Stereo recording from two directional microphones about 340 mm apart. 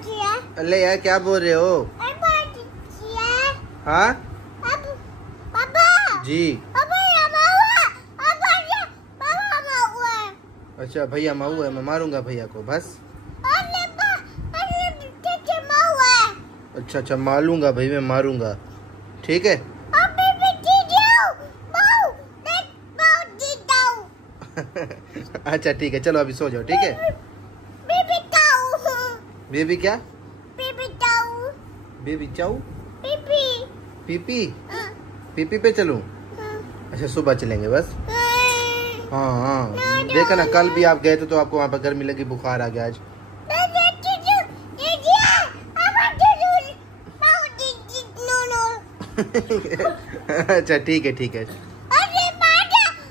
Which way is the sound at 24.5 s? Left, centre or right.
Centre.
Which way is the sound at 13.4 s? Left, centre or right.
Centre.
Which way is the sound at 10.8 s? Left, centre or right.
Centre.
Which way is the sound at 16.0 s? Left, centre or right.
Centre.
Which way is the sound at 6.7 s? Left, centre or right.
Centre.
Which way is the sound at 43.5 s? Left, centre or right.
Centre.